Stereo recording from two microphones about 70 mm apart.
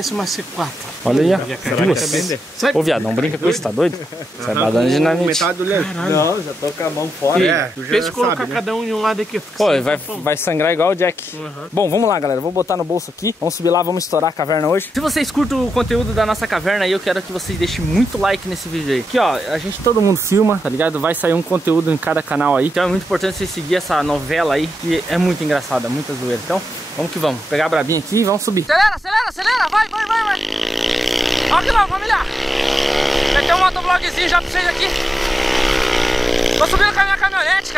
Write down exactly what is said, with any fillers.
Parece uma C quatro. Olha aí, ó. Duas. Ô, viado, não brinca com isso, tá doido? Você vai dando dinamite. Metade do leite. Não, já tô com a mão fora. É, deixa eu colocar sabe, cada um em um lado aqui. Pô, vai, vai sangrar igual o Jack. Uhum. Bom, vamos lá, galera. Vou botar no bolso aqui. Vamos subir lá, vamos estourar a caverna hoje. Se vocês curtem o conteúdo da nossa caverna aí, eu quero que vocês deixem muito like nesse vídeo aí. Aqui, ó, a gente, todo mundo filma, tá ligado? Vai sair um conteúdo em cada canal aí. Então é muito importante vocês seguir essa novela aí, que é muito engraçada, muita zoeira. Então, vamos que vamos. Pegar a brabinha aqui e vamos subir. Acelera, acelera, acelera. Vai, vai, vai, vai. Olha que vamos, família. Vai ter um motovlogzinho já pra vocês aqui. Tô subindo com a minha caminhonete, cara.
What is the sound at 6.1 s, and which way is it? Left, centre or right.
Speech, left.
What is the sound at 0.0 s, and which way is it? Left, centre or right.
Speech, centre.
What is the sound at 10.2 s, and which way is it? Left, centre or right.
Speech, left.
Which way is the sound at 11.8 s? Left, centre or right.
Right.